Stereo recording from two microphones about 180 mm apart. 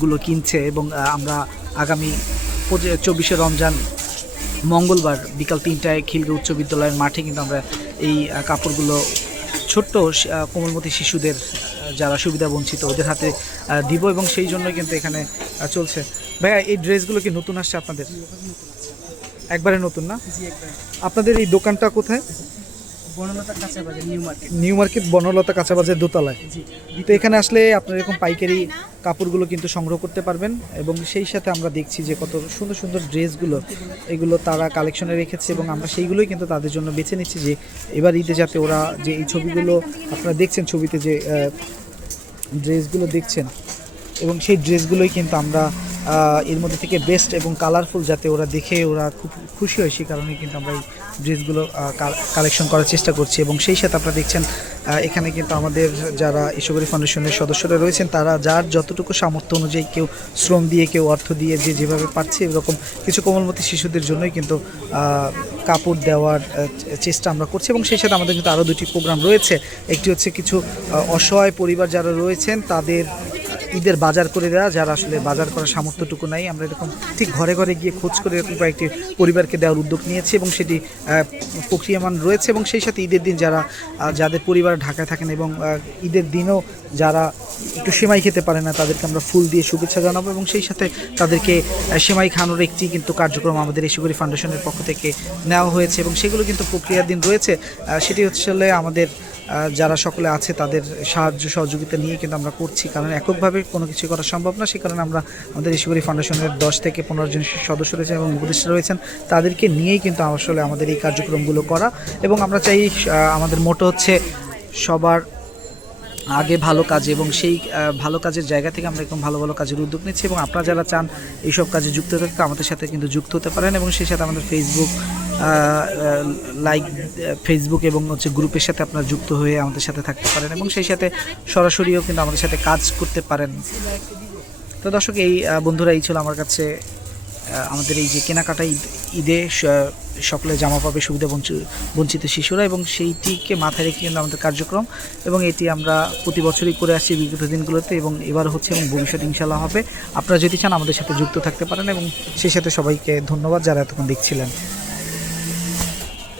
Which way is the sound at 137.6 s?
Centre (ahead or behind).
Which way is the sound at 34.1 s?
5° right (ahead or behind).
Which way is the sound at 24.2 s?
5° right (ahead or behind).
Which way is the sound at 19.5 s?
Centre (ahead or behind).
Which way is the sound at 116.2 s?
Centre (ahead or behind).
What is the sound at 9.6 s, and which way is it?
Speech, 5° right (ahead or behind).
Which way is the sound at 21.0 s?
10° right (ahead or behind).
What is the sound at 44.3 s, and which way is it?
Speech, 5° right (ahead or behind).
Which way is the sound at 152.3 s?
20° right (ahead or behind).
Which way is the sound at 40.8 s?
Centre (ahead or behind).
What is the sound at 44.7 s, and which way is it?
Speech, 5° right (ahead or behind).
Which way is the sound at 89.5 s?
10° right (ahead or behind).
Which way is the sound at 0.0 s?
5° left (ahead or behind).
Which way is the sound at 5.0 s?
Centre (ahead or behind).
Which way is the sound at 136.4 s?
20° right (ahead or behind).